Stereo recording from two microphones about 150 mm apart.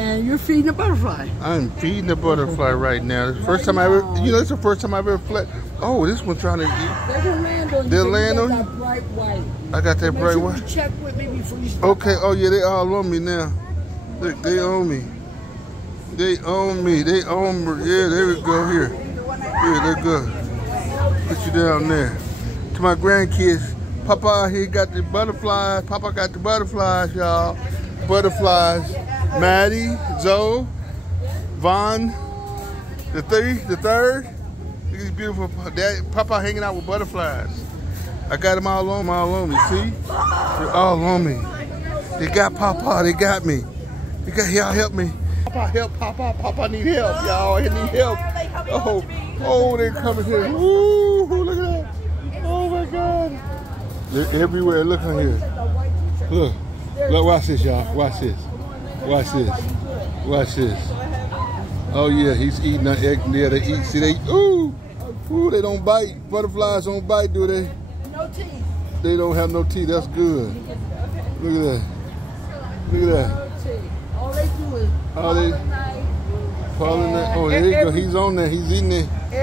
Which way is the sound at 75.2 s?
30° right (ahead or behind).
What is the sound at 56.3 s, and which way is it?
Speech, 45° right (ahead or behind).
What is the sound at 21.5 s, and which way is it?
Speech, 10° left (ahead or behind).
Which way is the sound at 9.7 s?
5° right (ahead or behind).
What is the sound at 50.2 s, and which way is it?
Speech, 45° right (ahead or behind).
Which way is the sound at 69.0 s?
30° right (ahead or behind).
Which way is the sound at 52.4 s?
5° right (ahead or behind).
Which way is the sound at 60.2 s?
30° right (ahead or behind).